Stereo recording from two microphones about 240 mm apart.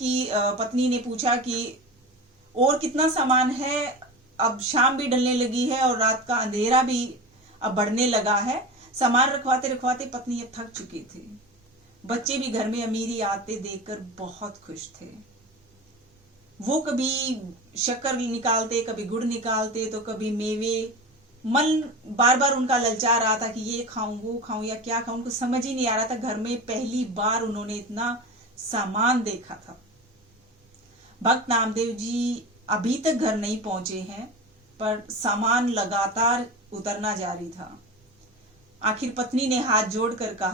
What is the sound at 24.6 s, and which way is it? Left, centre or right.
Speech, right.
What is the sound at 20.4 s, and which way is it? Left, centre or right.
Speech, right.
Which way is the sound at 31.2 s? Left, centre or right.
Right.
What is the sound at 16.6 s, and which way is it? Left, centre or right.
Speech, right.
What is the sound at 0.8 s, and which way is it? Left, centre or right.
Speech, right.